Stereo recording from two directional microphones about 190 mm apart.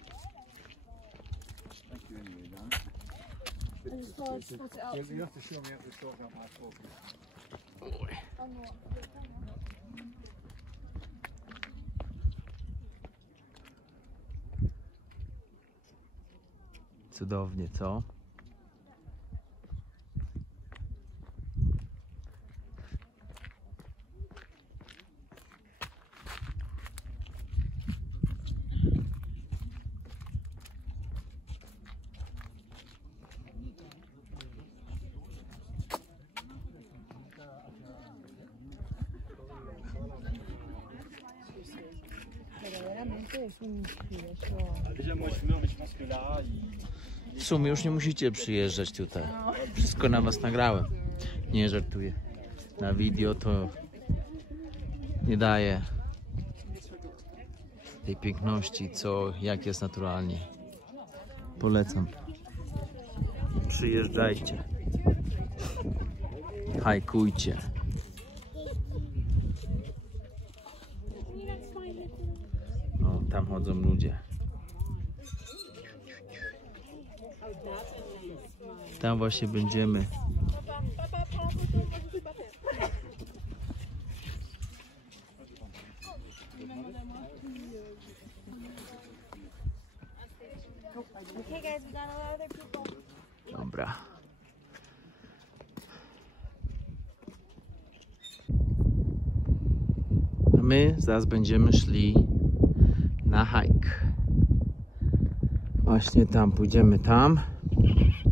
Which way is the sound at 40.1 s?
30° right (ahead or behind).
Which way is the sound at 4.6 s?
30° left (ahead or behind).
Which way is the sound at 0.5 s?
35° right (ahead or behind).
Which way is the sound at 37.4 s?
30° left (ahead or behind).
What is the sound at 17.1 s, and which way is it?
Speech, 10° right (ahead or behind).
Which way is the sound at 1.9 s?
30° left (ahead or behind).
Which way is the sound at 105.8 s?
15° right (ahead or behind).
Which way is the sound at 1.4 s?
15° left (ahead or behind).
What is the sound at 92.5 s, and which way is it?
Music, 35° left (ahead or behind).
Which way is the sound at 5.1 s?
50° right (ahead or behind).